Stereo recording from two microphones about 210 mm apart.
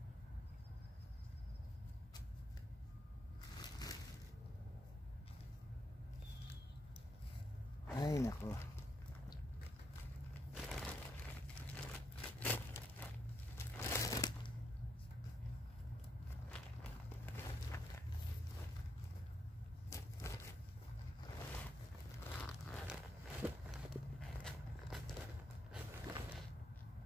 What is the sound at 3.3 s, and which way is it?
Crushing, 15° left (ahead or behind).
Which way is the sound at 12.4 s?
10° left (ahead or behind).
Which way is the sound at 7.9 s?
15° left (ahead or behind).